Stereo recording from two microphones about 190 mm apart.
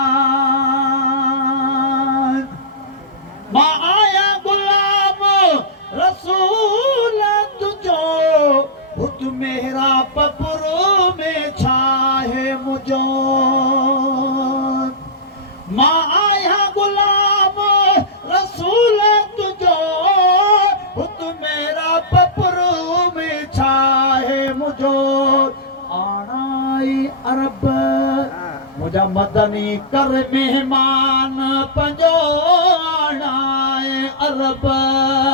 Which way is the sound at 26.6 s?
55° left (ahead or behind).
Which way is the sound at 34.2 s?
55° left (ahead or behind).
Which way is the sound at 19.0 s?
30° left (ahead or behind).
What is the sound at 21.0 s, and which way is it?
Music, 60° left (ahead or behind).